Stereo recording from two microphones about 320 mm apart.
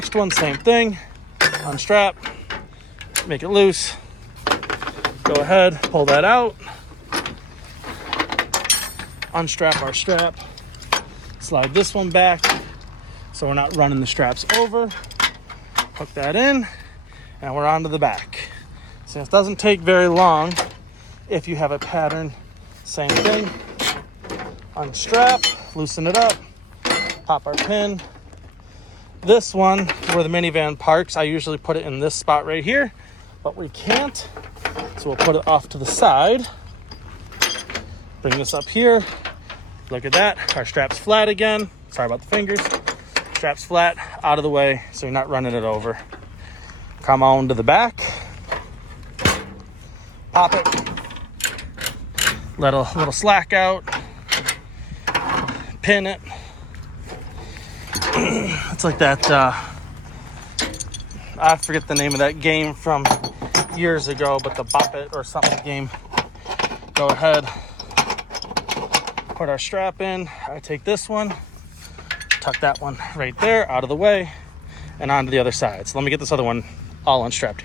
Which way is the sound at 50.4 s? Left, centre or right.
Right.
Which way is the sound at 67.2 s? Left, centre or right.
Centre.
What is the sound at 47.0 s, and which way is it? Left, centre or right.
Speech, centre.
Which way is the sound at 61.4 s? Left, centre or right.
Centre.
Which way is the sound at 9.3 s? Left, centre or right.
Centre.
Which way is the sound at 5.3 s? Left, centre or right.
Centre.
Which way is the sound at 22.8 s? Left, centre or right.
Centre.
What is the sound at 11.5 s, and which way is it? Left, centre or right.
Speech, centre.